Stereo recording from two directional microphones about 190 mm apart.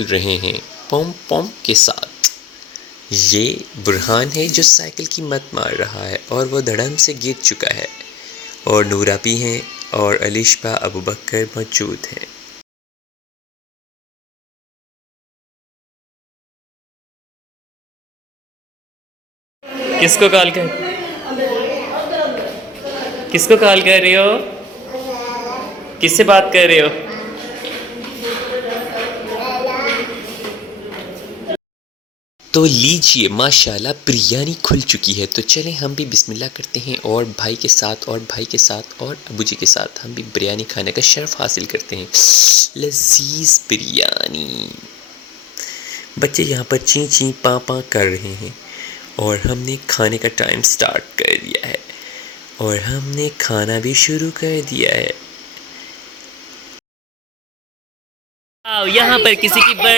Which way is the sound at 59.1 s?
Centre (ahead or behind).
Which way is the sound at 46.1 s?
20° left (ahead or behind).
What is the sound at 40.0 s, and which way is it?
Speech, 30° left (ahead or behind).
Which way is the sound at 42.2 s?
5° left (ahead or behind).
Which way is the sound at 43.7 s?
35° left (ahead or behind).